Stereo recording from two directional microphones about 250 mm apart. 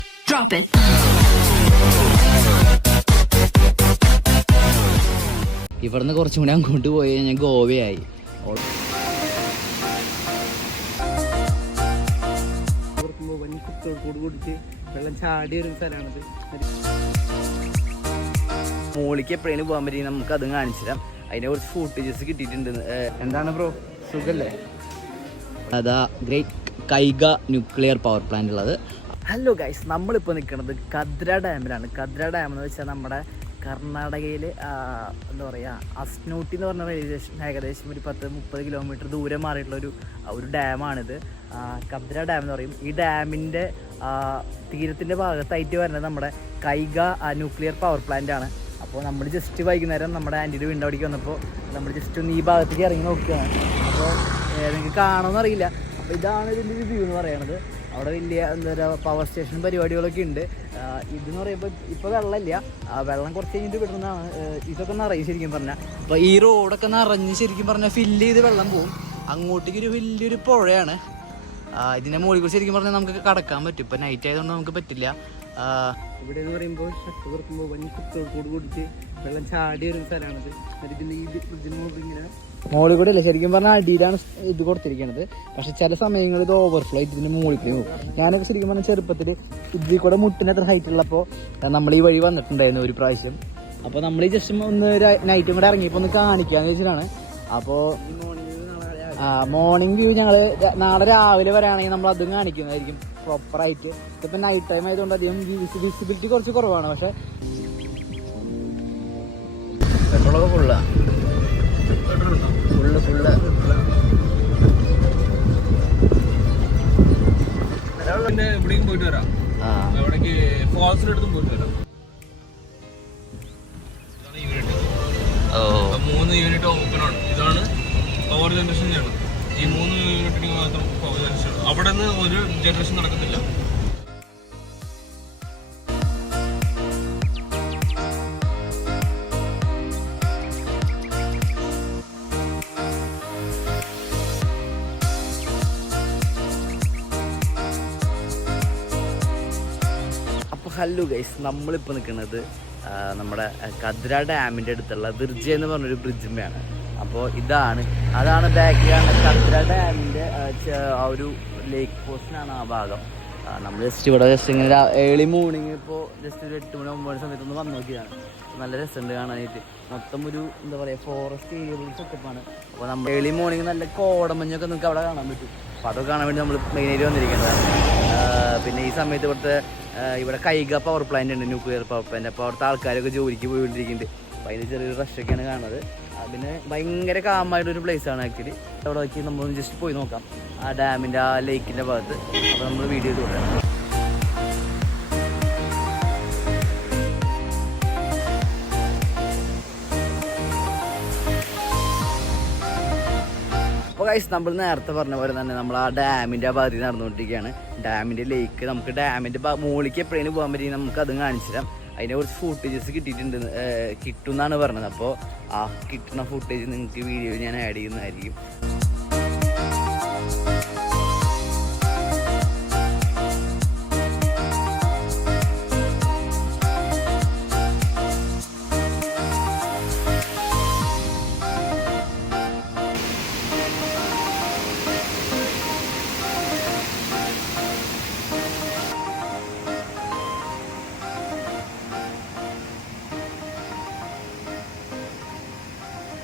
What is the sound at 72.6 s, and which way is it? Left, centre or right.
A man's voice, right.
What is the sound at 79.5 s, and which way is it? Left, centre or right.
Speech, left.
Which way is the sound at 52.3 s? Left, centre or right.
Centre.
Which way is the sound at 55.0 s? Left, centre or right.
Centre.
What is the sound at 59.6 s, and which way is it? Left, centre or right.
Speech, centre.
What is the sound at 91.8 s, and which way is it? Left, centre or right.
Speech, centre.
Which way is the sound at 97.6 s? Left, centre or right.
Centre.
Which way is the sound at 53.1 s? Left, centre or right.
Left.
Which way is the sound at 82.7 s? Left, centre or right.
Centre.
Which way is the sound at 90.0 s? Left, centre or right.
Centre.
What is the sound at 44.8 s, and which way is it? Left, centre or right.
Speech, centre.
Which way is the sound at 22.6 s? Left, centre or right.
Centre.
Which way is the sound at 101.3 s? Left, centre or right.
Centre.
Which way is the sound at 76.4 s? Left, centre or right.
Left.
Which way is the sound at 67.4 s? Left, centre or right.
Right.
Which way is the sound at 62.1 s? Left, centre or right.
Centre.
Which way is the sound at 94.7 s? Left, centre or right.
Centre.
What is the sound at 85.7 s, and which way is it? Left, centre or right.
Speech, centre.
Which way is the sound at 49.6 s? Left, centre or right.
Centre.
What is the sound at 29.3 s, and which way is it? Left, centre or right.
Speech, centre.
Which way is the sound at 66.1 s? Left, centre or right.
Right.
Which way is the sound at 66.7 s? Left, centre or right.
Right.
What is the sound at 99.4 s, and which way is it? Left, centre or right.
Speech, centre.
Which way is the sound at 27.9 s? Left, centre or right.
Right.